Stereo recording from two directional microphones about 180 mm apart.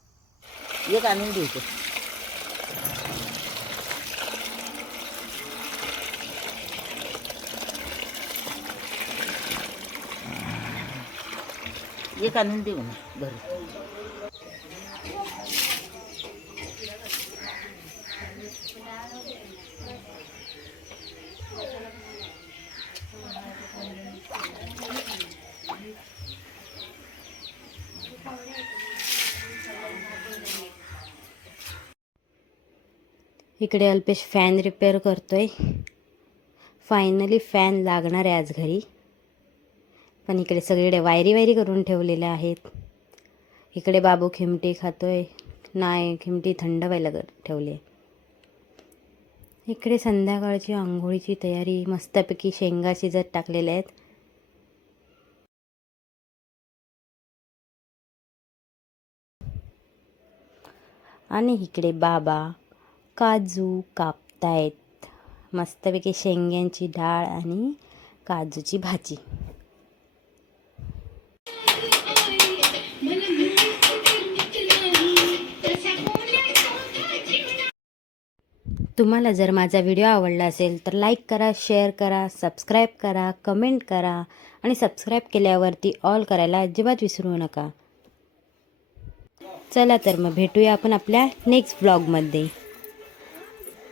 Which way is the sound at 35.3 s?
20° left (ahead or behind).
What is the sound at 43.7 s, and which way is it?
A woman's voice, 20° left (ahead or behind).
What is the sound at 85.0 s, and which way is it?
A woman's voice, 25° left (ahead or behind).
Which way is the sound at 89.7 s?
35° left (ahead or behind).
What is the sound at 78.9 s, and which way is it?
A woman's voice, 40° left (ahead or behind).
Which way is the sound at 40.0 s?
20° left (ahead or behind).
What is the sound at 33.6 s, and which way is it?
A woman's voice, 20° left (ahead or behind).